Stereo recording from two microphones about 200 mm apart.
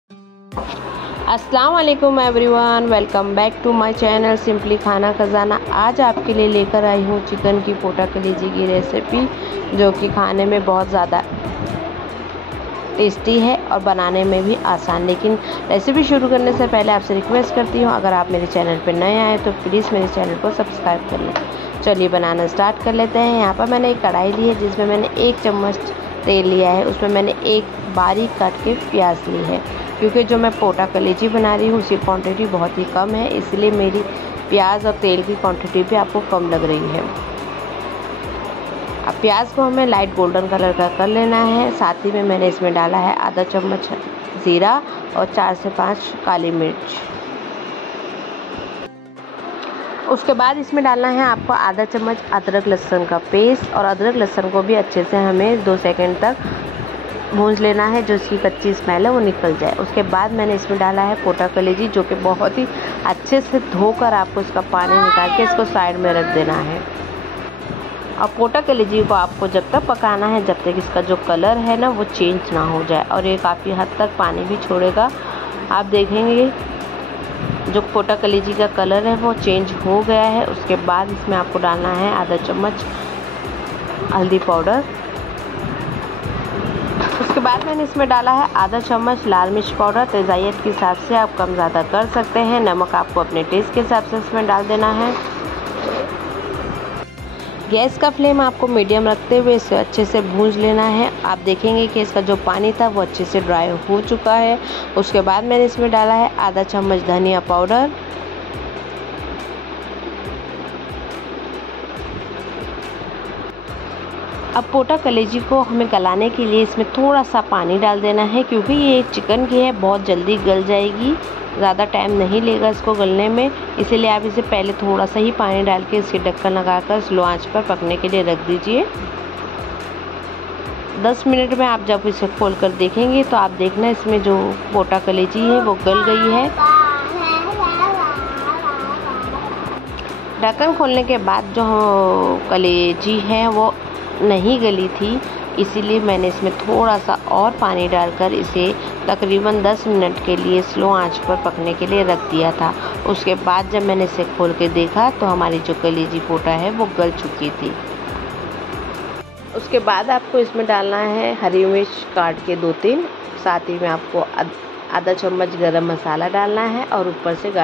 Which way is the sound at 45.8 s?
15° left (ahead or behind).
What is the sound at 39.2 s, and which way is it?
Speech, 15° left (ahead or behind).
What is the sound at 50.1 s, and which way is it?
Speech, 15° left (ahead or behind).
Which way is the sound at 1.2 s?
20° left (ahead or behind).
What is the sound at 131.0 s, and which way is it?
Speech, 5° left (ahead or behind).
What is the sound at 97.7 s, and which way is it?
Speech, 20° left (ahead or behind).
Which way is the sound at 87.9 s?
10° left (ahead or behind).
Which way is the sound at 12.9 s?
15° left (ahead or behind).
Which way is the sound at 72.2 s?
5° left (ahead or behind).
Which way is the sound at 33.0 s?
15° left (ahead or behind).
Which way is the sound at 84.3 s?
10° left (ahead or behind).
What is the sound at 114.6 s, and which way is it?
Speech, 10° left (ahead or behind).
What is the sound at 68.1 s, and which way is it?
Speech, 10° left (ahead or behind).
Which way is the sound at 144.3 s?
5° left (ahead or behind).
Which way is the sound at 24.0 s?
15° left (ahead or behind).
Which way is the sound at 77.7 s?
10° left (ahead or behind).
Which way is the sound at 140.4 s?
10° left (ahead or behind).